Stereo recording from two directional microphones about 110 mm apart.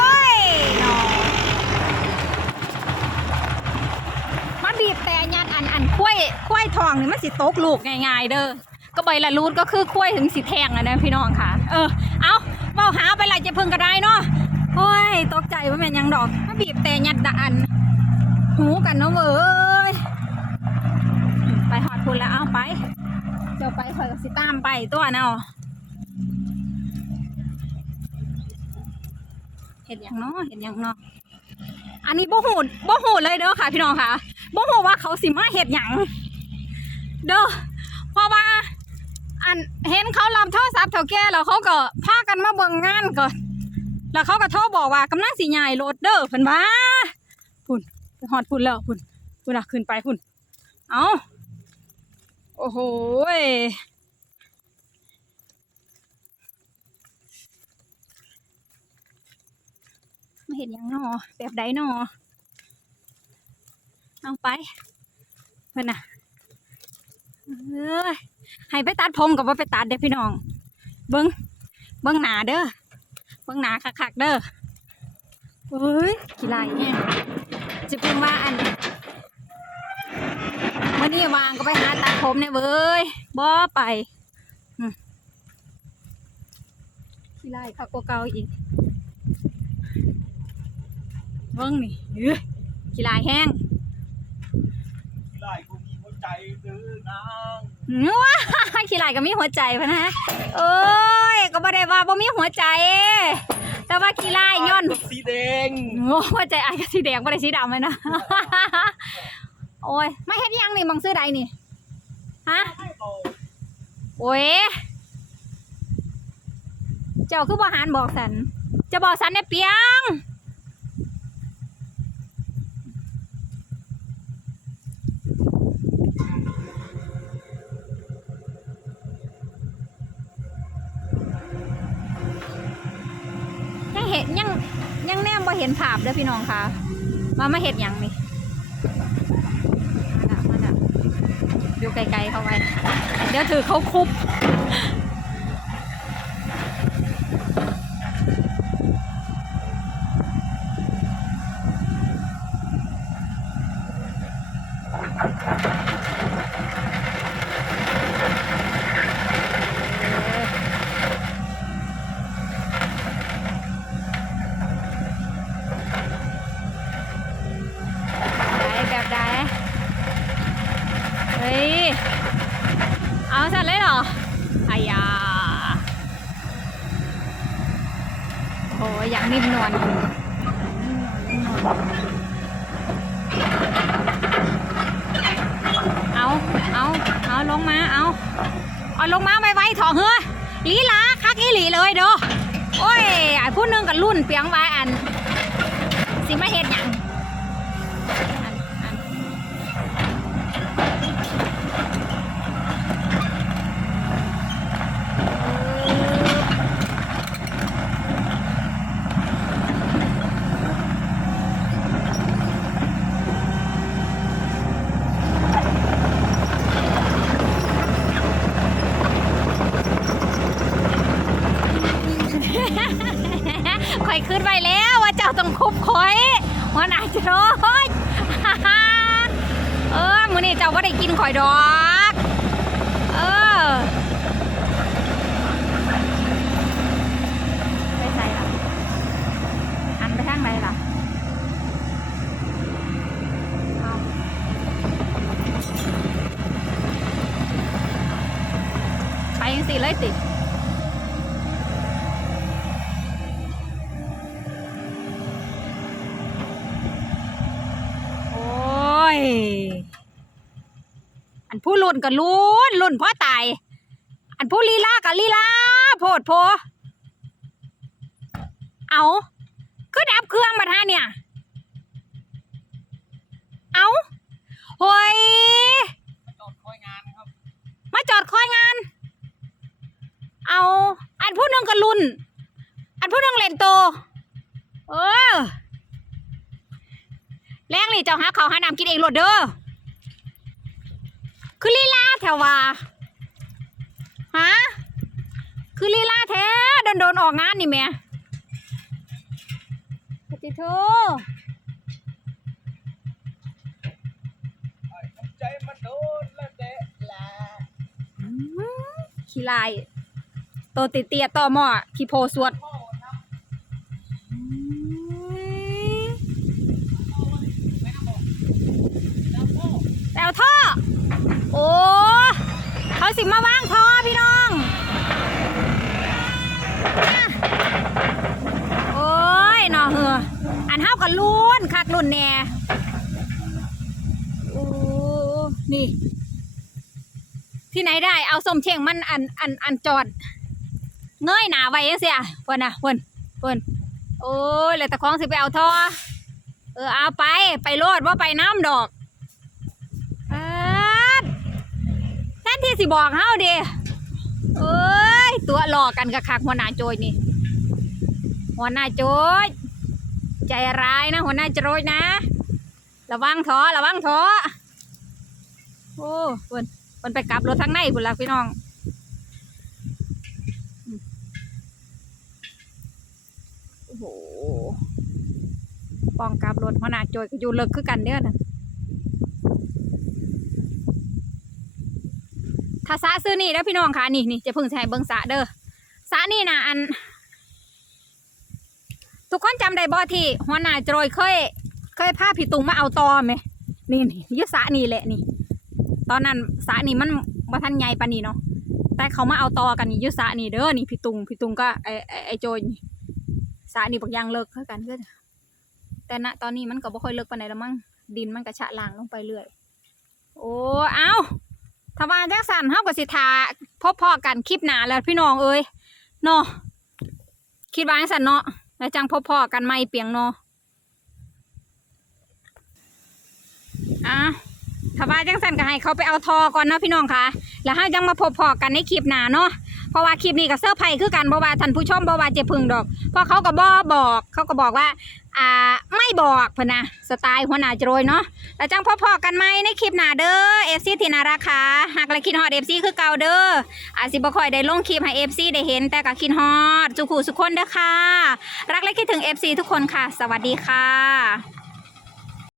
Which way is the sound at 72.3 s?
5° left (ahead or behind).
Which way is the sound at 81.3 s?
40° left (ahead or behind).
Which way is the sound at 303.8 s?
15° right (ahead or behind).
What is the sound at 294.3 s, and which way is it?
Speech, 5° left (ahead or behind).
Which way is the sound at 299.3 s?
Centre (ahead or behind).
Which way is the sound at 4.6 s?
20° left (ahead or behind).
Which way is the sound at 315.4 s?
10° left (ahead or behind).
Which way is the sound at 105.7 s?
15° left (ahead or behind).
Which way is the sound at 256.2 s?
30° left (ahead or behind).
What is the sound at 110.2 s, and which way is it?
Speech, 30° left (ahead or behind).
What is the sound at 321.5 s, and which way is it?
Speech, 20° left (ahead or behind).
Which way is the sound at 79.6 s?
5° left (ahead or behind).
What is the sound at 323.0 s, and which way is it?
Speech, 10° left (ahead or behind).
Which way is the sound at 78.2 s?
25° left (ahead or behind).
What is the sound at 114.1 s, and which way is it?
A woman's voice, 10° left (ahead or behind).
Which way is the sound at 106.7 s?
5° left (ahead or behind).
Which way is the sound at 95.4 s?
15° left (ahead or behind).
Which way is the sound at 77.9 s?
10° right (ahead or behind).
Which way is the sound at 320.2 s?
20° left (ahead or behind).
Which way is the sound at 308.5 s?
20° left (ahead or behind).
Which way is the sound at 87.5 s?
25° left (ahead or behind).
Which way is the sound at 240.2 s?
20° left (ahead or behind).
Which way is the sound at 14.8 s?
10° left (ahead or behind).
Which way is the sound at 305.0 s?
5° right (ahead or behind).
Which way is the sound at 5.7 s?
10° left (ahead or behind).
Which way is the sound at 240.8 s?
20° right (ahead or behind).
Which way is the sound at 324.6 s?
10° right (ahead or behind).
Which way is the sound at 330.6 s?
20° left (ahead or behind).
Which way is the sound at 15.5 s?
25° left (ahead or behind).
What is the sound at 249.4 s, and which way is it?
Vehicle, 5° left (ahead or behind).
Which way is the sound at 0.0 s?
25° left (ahead or behind).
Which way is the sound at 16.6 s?
5° left (ahead or behind).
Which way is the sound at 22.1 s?
20° left (ahead or behind).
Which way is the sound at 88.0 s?
20° left (ahead or behind).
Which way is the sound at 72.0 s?
10° left (ahead or behind).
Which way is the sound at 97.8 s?
10° left (ahead or behind).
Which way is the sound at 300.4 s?
25° left (ahead or behind).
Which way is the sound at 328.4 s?
25° right (ahead or behind).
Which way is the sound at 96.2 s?
10° left (ahead or behind).